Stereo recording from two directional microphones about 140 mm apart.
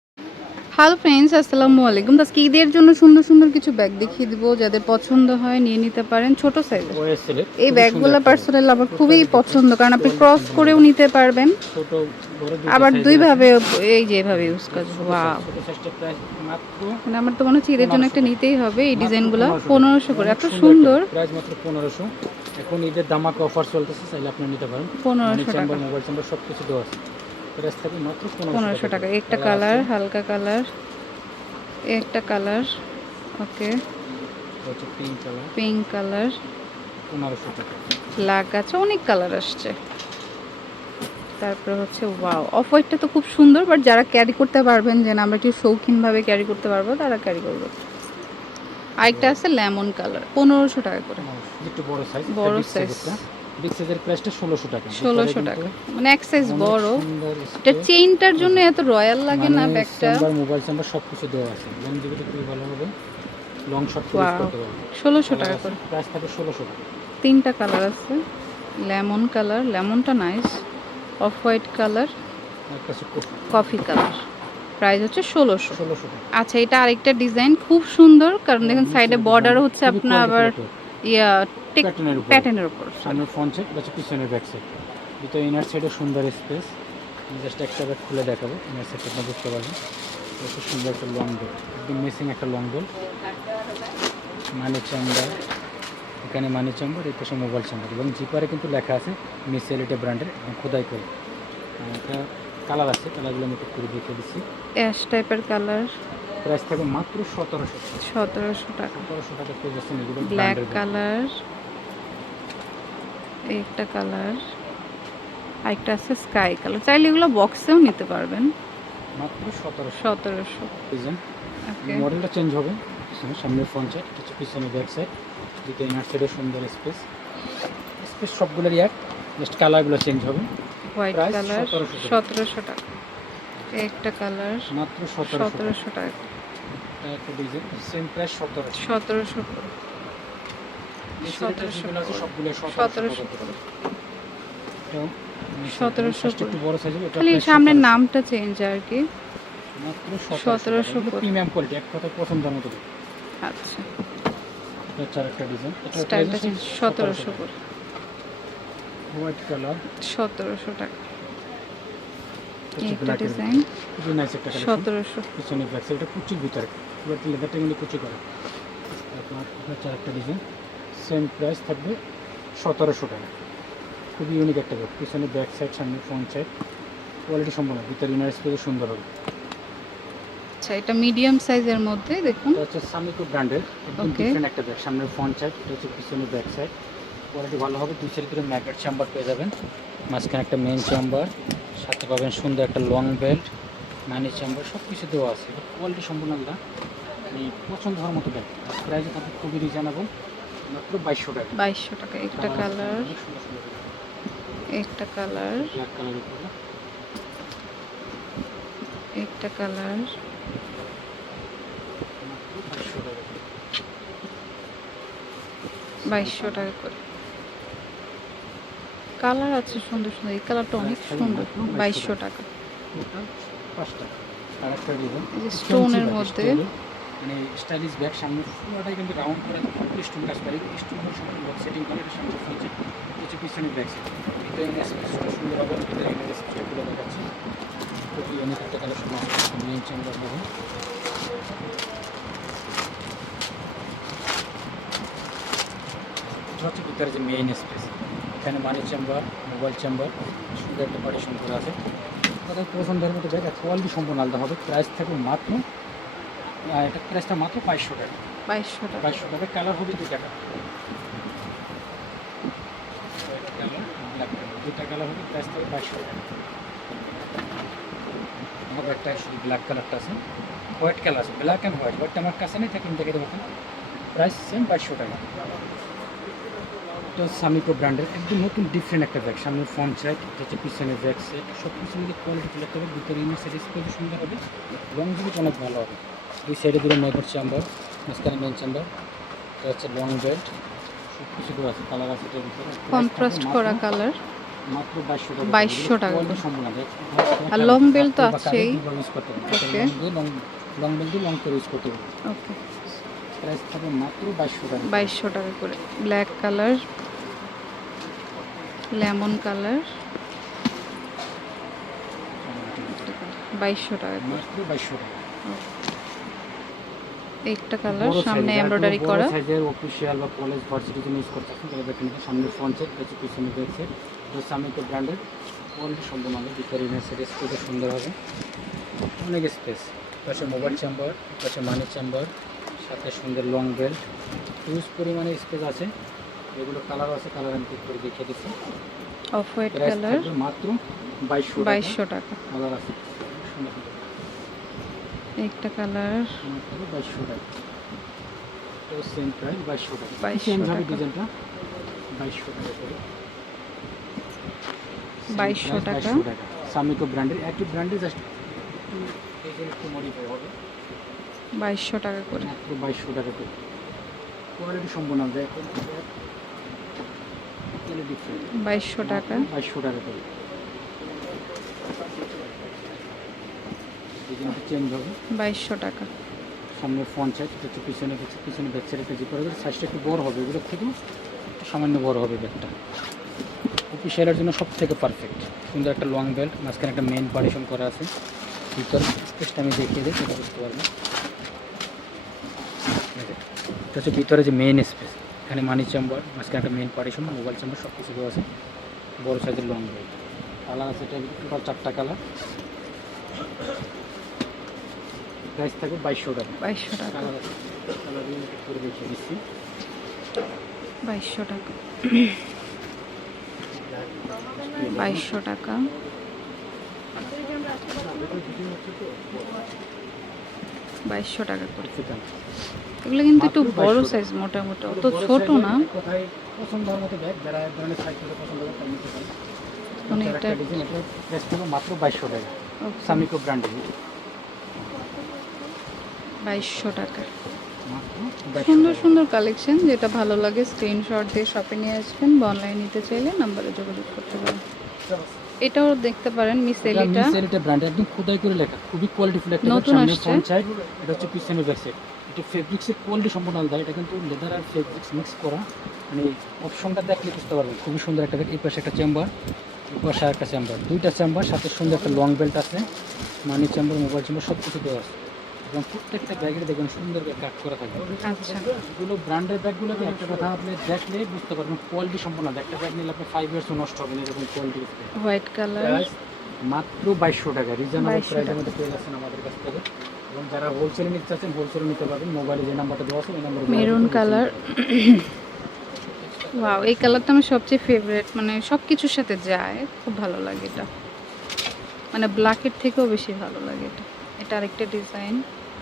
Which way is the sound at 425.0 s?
5° left (ahead or behind).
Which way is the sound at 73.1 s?
10° left (ahead or behind).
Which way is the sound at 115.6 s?
15° left (ahead or behind).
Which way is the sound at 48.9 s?
Centre (ahead or behind).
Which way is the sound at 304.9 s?
Centre (ahead or behind).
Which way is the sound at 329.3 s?
20° left (ahead or behind).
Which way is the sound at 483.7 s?
5° left (ahead or behind).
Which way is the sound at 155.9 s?
5° left (ahead or behind).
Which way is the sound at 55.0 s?
Centre (ahead or behind).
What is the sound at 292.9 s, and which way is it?
Speech, 5° right (ahead or behind).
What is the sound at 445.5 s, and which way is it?
Speech, 5° left (ahead or behind).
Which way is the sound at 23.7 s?
30° right (ahead or behind).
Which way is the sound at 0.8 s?
5° right (ahead or behind).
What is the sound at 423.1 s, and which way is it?
Speech, 5° left (ahead or behind).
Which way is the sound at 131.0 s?
10° left (ahead or behind).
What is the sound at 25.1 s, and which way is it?
Speech, 10° left (ahead or behind).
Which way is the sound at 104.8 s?
10° left (ahead or behind).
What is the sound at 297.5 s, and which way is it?
Speech, 5° left (ahead or behind).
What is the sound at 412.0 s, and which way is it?
Speech, 10° right (ahead or behind).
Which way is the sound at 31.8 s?
5° left (ahead or behind).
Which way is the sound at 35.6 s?
5° left (ahead or behind).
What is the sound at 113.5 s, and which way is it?
Speech, 10° left (ahead or behind).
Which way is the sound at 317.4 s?
Centre (ahead or behind).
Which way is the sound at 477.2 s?
20° right (ahead or behind).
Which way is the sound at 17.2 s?
15° right (ahead or behind).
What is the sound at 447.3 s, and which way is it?
Speech, 35° right (ahead or behind).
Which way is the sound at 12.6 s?
15° left (ahead or behind).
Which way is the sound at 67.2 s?
15° left (ahead or behind).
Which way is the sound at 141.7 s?
Centre (ahead or behind).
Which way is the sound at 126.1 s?
20° right (ahead or behind).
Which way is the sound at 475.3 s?
5° left (ahead or behind).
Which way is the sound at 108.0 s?
15° left (ahead or behind).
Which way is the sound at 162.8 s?
Centre (ahead or behind).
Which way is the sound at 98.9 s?
15° right (ahead or behind).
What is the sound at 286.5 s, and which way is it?
Speech, 60° left (ahead or behind).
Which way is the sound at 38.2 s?
5° left (ahead or behind).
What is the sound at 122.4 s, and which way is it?
Speech, 40° right (ahead or behind).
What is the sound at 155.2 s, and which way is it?
Speech, 15° right (ahead or behind).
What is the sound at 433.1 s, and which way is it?
Speech, 20° right (ahead or behind).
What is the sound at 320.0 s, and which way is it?
Speech, 20° right (ahead or behind).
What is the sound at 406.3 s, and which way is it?
Speech, 5° left (ahead or behind).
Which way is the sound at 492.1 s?
5° left (ahead or behind).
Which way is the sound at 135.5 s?
10° left (ahead or behind).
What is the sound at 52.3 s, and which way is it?
Speech, centre (ahead or behind).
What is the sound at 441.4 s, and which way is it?
Speech, 25° left (ahead or behind).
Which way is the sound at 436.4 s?
Centre (ahead or behind).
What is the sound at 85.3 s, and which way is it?
Speech, 35° right (ahead or behind).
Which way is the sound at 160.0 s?
Centre (ahead or behind).